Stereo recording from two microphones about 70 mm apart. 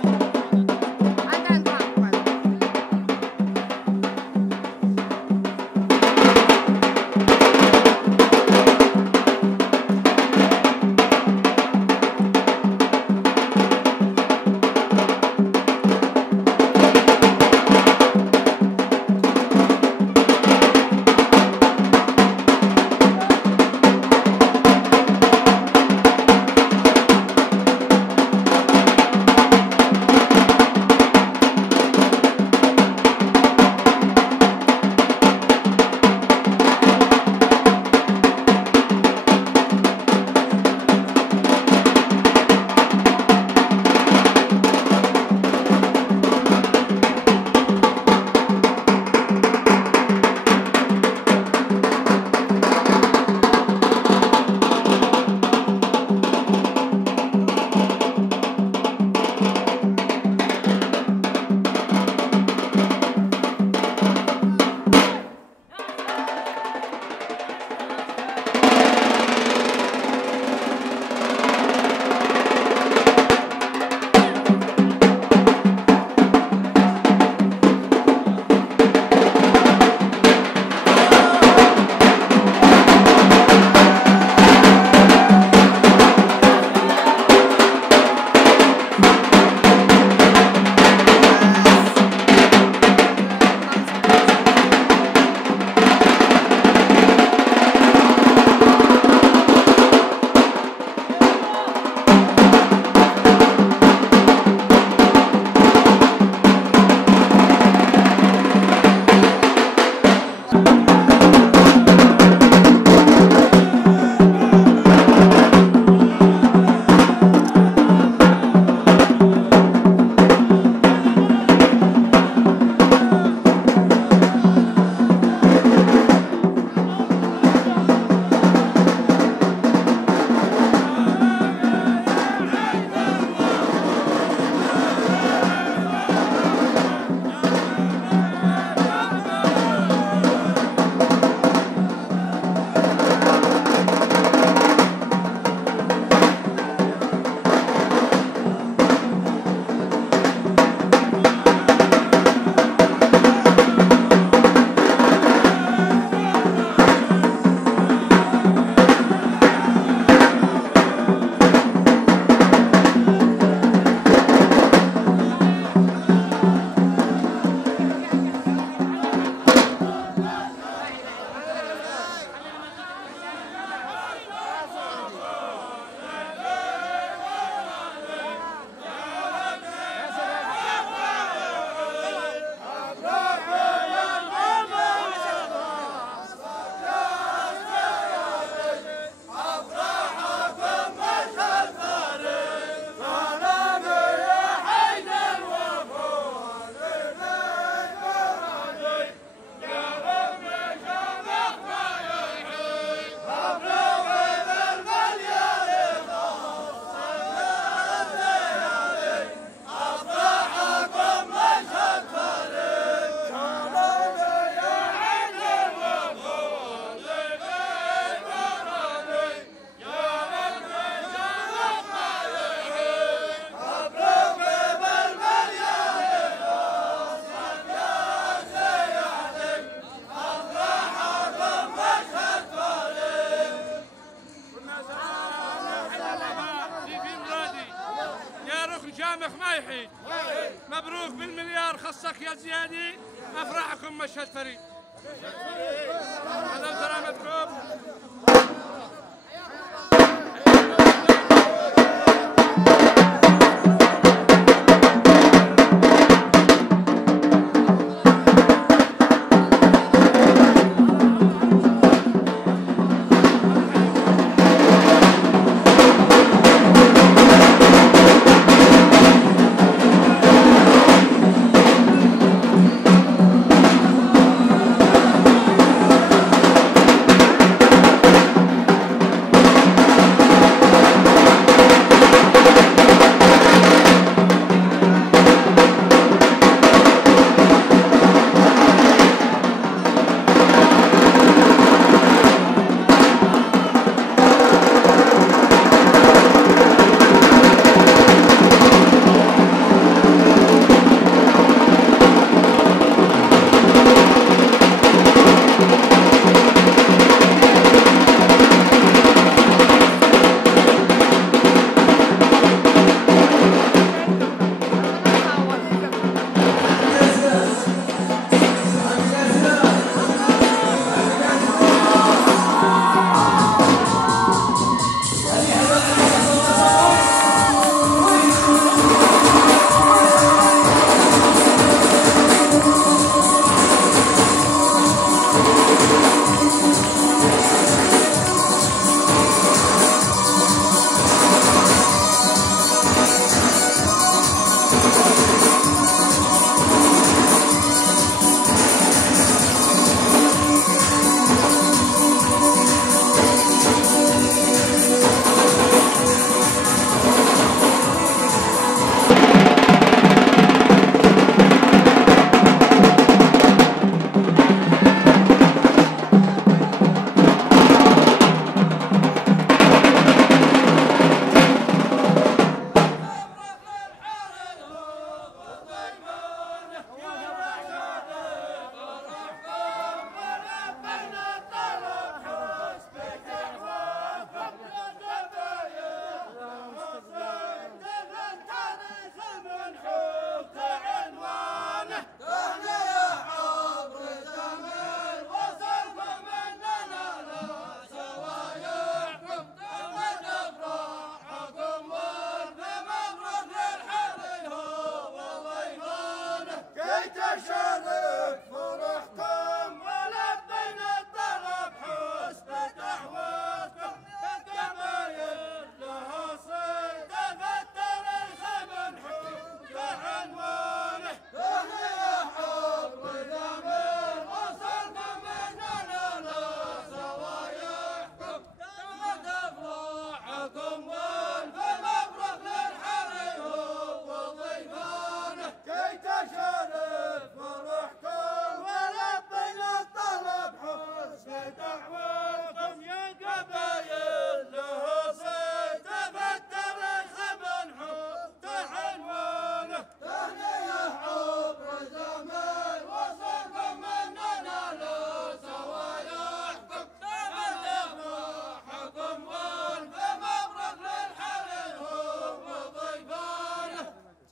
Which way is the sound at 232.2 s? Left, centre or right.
Right.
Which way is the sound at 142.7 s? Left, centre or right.
Right.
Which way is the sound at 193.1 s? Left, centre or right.
Right.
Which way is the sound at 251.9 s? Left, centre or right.
Centre.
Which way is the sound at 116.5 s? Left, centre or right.
Centre.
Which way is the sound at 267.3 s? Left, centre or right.
Centre.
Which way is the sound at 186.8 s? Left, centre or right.
Centre.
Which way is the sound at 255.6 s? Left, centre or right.
Centre.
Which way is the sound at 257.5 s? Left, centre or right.
Centre.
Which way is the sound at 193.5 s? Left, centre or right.
Right.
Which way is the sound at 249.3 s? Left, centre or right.
Right.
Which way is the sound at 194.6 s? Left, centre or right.
Centre.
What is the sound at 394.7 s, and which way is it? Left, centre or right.
Battle cry, left.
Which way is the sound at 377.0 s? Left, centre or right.
Centre.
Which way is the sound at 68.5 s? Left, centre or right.
Centre.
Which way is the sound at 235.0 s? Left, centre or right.
Left.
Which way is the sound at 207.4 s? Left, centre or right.
Centre.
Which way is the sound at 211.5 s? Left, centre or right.
Right.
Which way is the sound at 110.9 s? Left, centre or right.
Right.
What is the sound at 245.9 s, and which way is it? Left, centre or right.
Speech, right.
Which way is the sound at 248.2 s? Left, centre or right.
Right.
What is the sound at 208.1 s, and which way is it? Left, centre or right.
Battle cry, left.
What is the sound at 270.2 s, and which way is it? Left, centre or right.
Music, centre.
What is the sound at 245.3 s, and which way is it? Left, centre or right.
Speech, left.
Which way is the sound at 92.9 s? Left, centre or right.
Centre.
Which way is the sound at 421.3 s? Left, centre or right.
Left.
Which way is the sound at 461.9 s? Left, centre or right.
Centre.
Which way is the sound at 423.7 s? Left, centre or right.
Left.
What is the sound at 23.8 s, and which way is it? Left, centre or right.
Drum, centre.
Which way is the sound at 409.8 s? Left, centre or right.
Left.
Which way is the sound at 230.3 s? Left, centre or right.
Right.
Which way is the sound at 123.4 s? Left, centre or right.
Left.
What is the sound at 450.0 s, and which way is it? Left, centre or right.
Chant, left.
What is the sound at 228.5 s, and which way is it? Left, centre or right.
Crowd, right.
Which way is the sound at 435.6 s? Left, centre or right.
Right.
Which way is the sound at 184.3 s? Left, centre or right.
Centre.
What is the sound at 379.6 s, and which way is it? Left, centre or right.
Choir, right.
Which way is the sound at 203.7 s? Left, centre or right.
Left.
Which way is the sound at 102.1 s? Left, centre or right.
Right.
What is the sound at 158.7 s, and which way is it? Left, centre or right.
Drum, centre.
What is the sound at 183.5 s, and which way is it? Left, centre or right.
Chant, centre.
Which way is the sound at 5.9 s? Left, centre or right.
Centre.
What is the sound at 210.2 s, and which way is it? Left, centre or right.
Chant, centre.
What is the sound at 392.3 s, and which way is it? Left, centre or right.
Chant, left.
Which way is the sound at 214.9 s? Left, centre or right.
Left.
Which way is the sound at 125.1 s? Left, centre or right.
Left.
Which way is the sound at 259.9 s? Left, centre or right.
Centre.